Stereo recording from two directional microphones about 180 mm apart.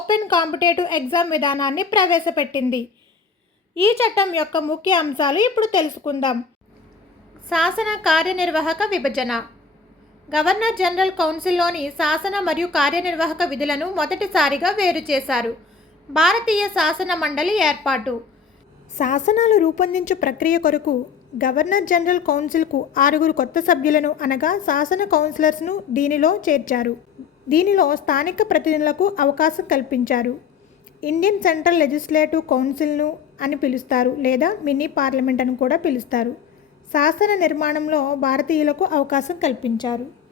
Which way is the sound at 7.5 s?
Centre (ahead or behind).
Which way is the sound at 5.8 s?
15° left (ahead or behind).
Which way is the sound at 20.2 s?
50° left (ahead or behind).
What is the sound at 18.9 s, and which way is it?
A woman's voice, 45° left (ahead or behind).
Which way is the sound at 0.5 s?
15° left (ahead or behind).